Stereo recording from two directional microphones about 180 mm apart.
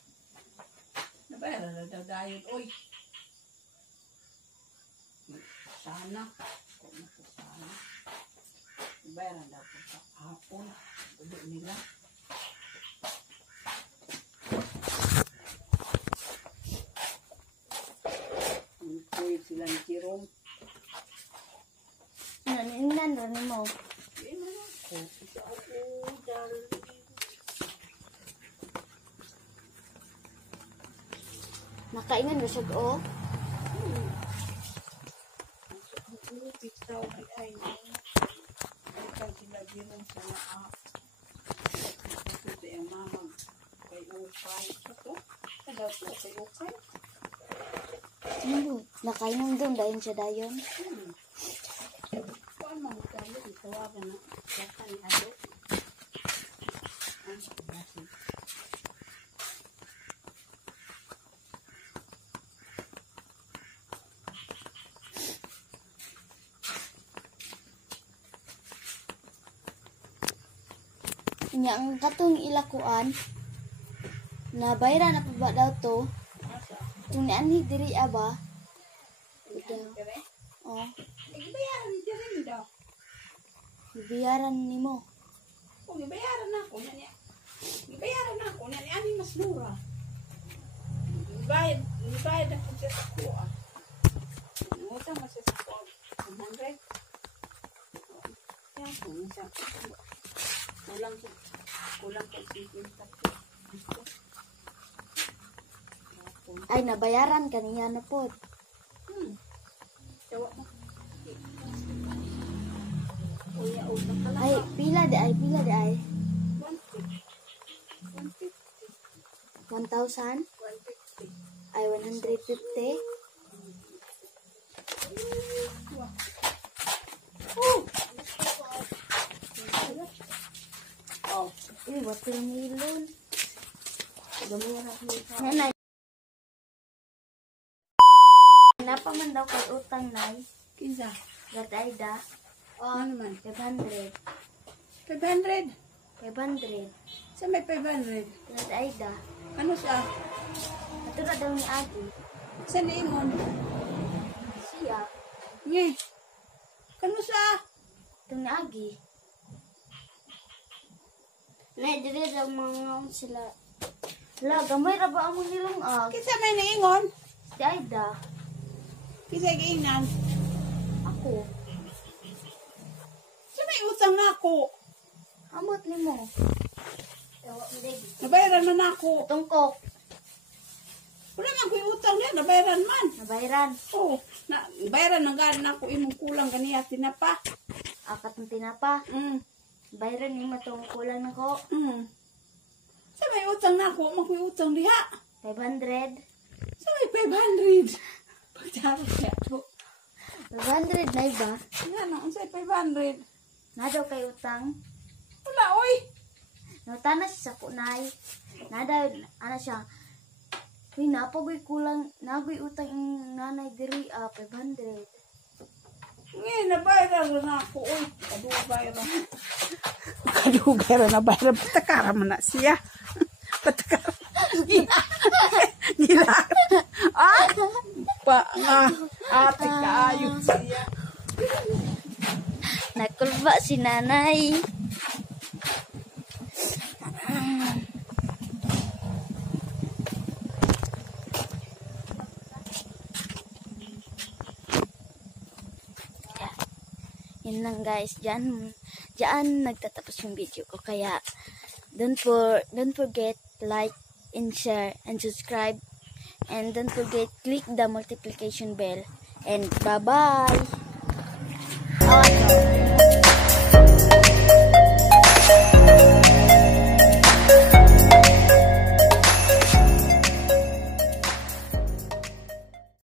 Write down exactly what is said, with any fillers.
Napera na daw diet. Uy! Sana. Kung ito sana. Napera daw po sa hapon. Ulo nila. Uy, sila ni Chirong. Naningnan rin mo. Hindi mo na. Isa ako, darling. Nakainan mo siya, oh? Hmm. Pitaw di ay ay kay sila Chirong sa laap. Ito yung mamag kay Ukay. Ito? Kadaw po kay Ukay. Hmm, nakainan doon dahil siya dayon. Hmm. Paano mo tayo? Itawagan na. Kaya ni Ado. Ang pagkasin. Nya ang katong ilakuan na bayra na pa ba daw to? Kung nianhi diri aba. Oh. Gibayaran ni diri daw. Gibayaran nimo. Oh, gibayaran na ako niya. Gibayaran na ako niya ani mas mura. Gibayad, gibayad ako sa kuha. Ngutang mas sa kuha. one hundred. Ya, kung sa kulang ko. Kulang ko fifty. Ay, nabayaran kaniya na po. Hmm. Tawa mo. Uya, utang ka lang. Ay, pila di ay, pila di ay. one fifty. one thousand? one fifty. Ay, one hundred fifty. Wah. Oh! Oh. Ini water melon. Nanay. Napa man daw kay utang nay? Kinsa? Gatayda. Oh, ano man? five hundred. five hundred? five hundred. Sa may five hundred? Gatayda. Ano siya? Ito na daw ni Ate. Sa niingon? Siya. Nye. Kano siya? Ito ni Agi. Nay, dili daw mga sila. Wala, gamay ra ba ang nilong ag? Kinsa may niingon? Si Aida. Kinsa giingnan? Ako. Sa may utang na ako. Amot ni mo. Nabayaran man ako. Tungkok. Wala man ko utang niya, nabayaran man. Nabayaran? Oo. Na, nabayaran na gano'n ako imong kulang ganiya tinapa. Akat ng tinapa? Mm. Bayaran ni matong kulang na ko. Mm. Sa may utang na ako, makoy utang diha. five hundred. Sa may five hundred. Pagtaro siya to. five hundred na iba? Ano, unsay five hundred. Nadaw kay utang? Wala, oy. Nautana siya sa kunay. Nadaw, ano siya. Uy, napagoy kulang, nagoy utang yung nanay diri, ah, five hundred. Ngayon, nabayaran na ako, oy. Kadubayaran. Kadubayaran, nabayaran. Patakara mo na siya. Patakara. Gila. Gila. Ah! Pa, nga. Ate, kaayos siya. Nakulba si nanay. Yan lang guys, dyan, dyan nagtatapos yung video ko. Kaya, don't, for, don't forget like and share and subscribe. And don't forget click the multiplication bell. And bye-bye!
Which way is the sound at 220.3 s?
30° right (ahead or behind).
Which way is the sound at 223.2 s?
10° right (ahead or behind).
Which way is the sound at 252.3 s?
Centre (ahead or behind).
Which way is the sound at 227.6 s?
25° right (ahead or behind).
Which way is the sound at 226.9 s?
15° right (ahead or behind).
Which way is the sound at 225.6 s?
10° right (ahead or behind).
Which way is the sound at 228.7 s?
20° right (ahead or behind).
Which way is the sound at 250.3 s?
Centre (ahead or behind).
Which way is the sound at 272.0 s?
Centre (ahead or behind).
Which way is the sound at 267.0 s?
Centre (ahead or behind).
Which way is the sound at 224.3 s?
25° right (ahead or behind).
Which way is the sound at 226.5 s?
25° right (ahead or behind).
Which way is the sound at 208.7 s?
20° right (ahead or behind).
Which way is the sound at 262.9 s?
Centre (ahead or behind).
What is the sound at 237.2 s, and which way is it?
Wild animals, 5° right (ahead or behind).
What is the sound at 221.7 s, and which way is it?
Speech, 5° right (ahead or behind).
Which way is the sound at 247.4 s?
5° right (ahead or behind).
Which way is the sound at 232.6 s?
Centre (ahead or behind).